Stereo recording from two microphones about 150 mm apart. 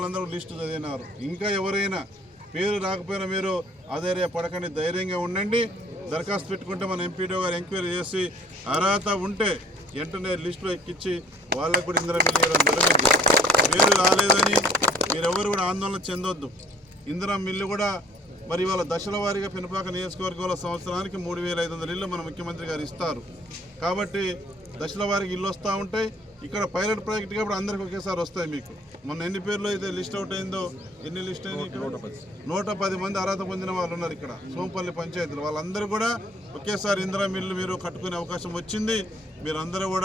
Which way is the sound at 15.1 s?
5° left (ahead or behind).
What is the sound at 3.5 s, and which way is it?
Speech, 10° right (ahead or behind).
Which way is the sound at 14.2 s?
5° left (ahead or behind).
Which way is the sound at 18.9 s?
25° right (ahead or behind).